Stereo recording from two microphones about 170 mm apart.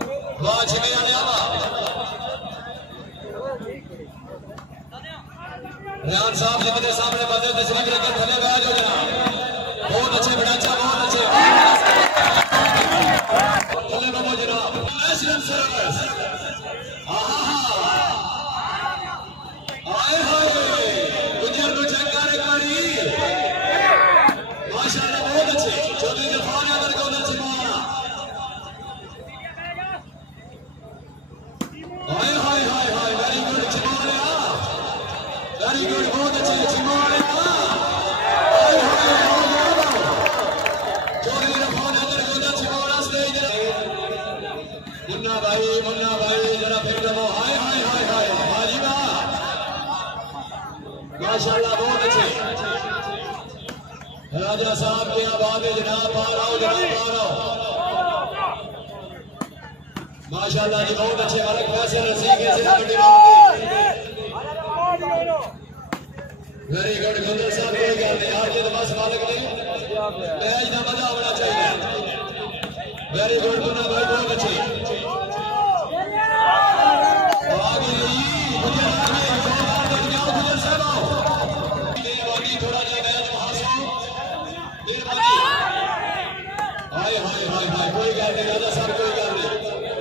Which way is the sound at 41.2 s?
40° right (ahead or behind).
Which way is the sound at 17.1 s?
40° right (ahead or behind).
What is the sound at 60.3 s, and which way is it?
A man's voice, 40° right (ahead or behind).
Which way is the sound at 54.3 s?
40° right (ahead or behind).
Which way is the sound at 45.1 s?
40° right (ahead or behind).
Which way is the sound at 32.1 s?
40° right (ahead or behind).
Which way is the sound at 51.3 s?
40° right (ahead or behind).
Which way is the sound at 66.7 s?
65° right (ahead or behind).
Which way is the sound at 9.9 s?
35° right (ahead or behind).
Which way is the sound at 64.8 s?
20° right (ahead or behind).